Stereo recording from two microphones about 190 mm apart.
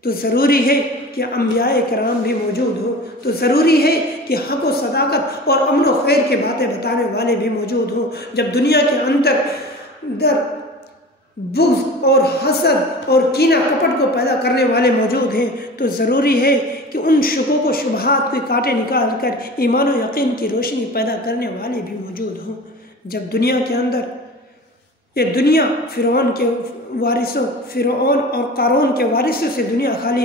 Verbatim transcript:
तो ज़रूरी है कि अंबियाए किराम भी मौजूद हो, तो ज़रूरी है कि हक़ व सदाकत और अमन व खैर के बातें बताने वाले भी मौजूद हों। जब दुनिया के अंदर दर बुग़्ज़ और हसद और कीना कपट को पैदा करने वाले मौजूद हैं, तो ज़रूरी है कि उन शुकोक व शुबहात के कांटे निकाल कर ईमान व यकीन की रोशनी पैदा करने वाले भी मौजूद हों। जब दुनिया के अंदर ये दुनिया फ़िरौन के वारिसों फ़िरौन और क़ारून के वारिसों से दुनिया खाली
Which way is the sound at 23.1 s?
55° left (ahead or behind).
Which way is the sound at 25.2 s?
55° left (ahead or behind).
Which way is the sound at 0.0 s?
55° left (ahead or behind).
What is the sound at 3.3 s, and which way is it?
A woman's voice, 55° left (ahead or behind).